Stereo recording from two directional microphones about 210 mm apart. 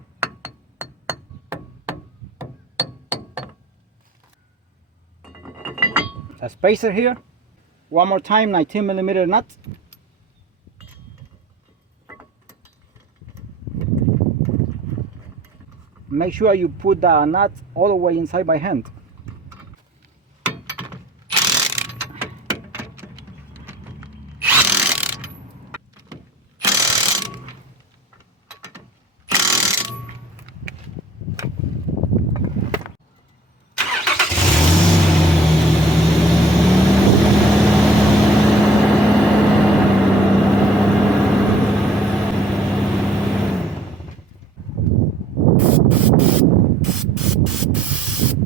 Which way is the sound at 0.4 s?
10° right (ahead or behind).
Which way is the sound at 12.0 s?
10° right (ahead or behind).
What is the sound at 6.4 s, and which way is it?
Speech, 40° right (ahead or behind).